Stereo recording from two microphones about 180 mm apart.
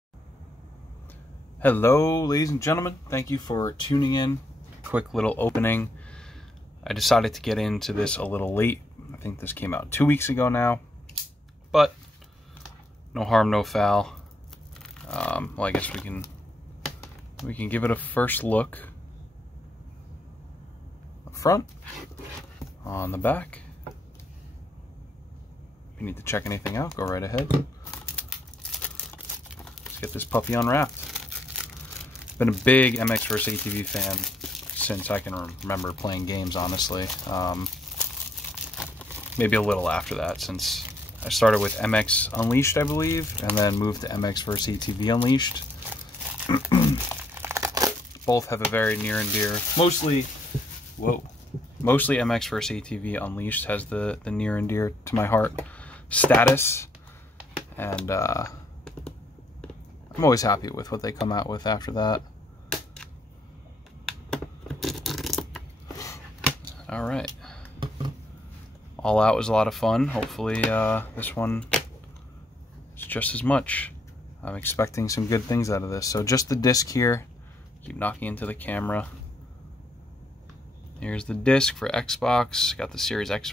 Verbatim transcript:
Hello, ladies and gentlemen. Thank you for tuning in. Quick little opening. I decided to get into this a little late. I think this came out two weeks ago now, but no harm, no foul. Um, well, I guess we can we can give it a first look. Up front, on the back. If you need to check anything out, go right ahead. Let's get this puppy unwrapped. Been a big M X versus. A T V fan since I can remember playing games, honestly. Um, maybe a little after that, since I started with M X Unleashed, I believe, and then moved to M X versus. A T V Unleashed. Both have a very near and dear. Mostly, whoa, mostly M X versus. A T V Unleashed has the the near and dear to my heart status, and uh, I'm always happy with what they come out with after that. All right. All Out was a lot of fun. Hopefully uh, this one is just as much. I'm expecting some good things out of this. So just the disc here. Keep knocking into the camera. Here's the disc for Xbox. Got the Series X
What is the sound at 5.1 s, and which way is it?
Speech, 5° left (ahead or behind).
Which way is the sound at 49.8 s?
35° left (ahead or behind).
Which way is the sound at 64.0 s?
Centre (ahead or behind).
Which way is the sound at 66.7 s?
5° left (ahead or behind).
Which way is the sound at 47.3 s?
15° right (ahead or behind).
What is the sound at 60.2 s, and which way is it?
Speech, 20° left (ahead or behind).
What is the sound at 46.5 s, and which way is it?
Speech, 25° left (ahead or behind).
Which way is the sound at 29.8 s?
10° left (ahead or behind).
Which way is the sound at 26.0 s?
15° left (ahead or behind).